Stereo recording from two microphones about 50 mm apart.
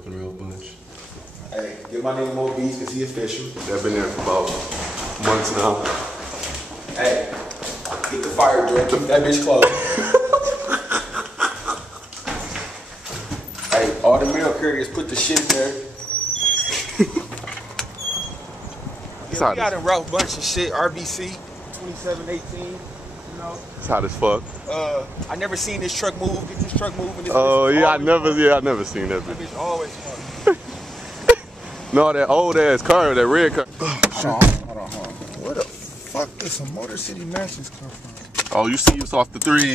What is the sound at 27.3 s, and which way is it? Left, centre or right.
Speech, right.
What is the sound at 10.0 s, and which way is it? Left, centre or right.
Music, right.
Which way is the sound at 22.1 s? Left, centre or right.
Right.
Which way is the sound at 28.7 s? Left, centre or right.
Centre.